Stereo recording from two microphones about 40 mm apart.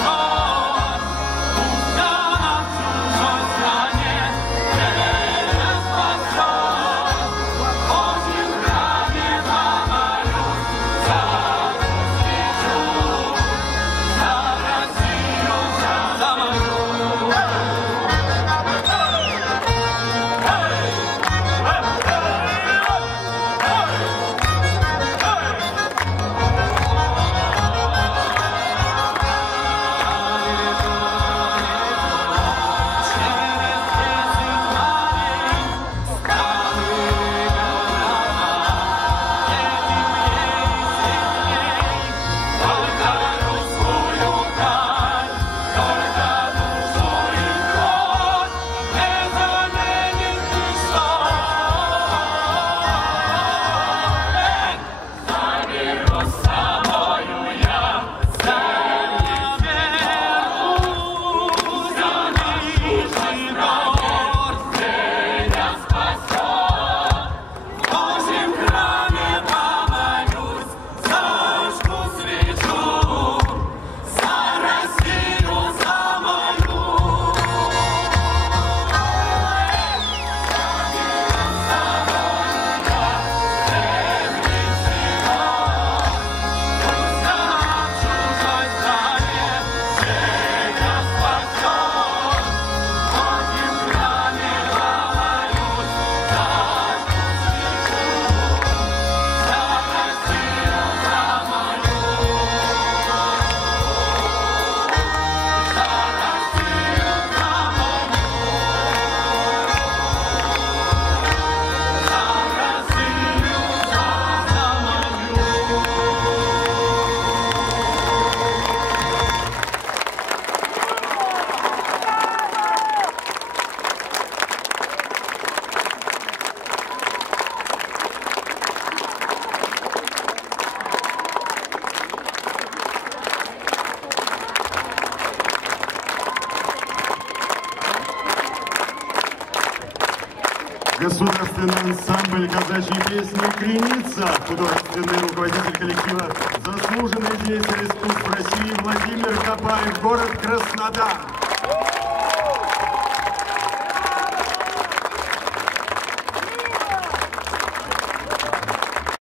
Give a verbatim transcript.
Государственный ансамбль казачьей песни «Креница», художественный руководитель коллектива, заслуженный деятель искусств России Владимир Копаев, город Краснодар.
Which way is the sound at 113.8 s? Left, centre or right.
Right.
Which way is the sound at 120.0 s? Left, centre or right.
Right.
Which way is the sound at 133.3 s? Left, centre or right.
Left.